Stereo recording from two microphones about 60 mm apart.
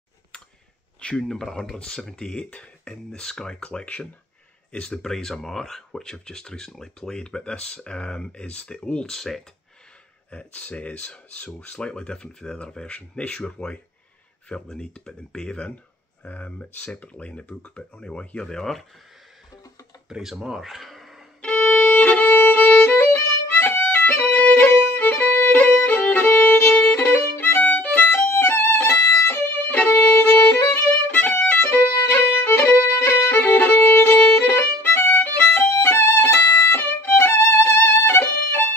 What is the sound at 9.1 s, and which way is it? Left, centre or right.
Speech, centre.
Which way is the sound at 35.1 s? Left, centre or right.
Left.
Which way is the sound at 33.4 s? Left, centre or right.
Left.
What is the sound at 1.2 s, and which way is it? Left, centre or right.
Speech, centre.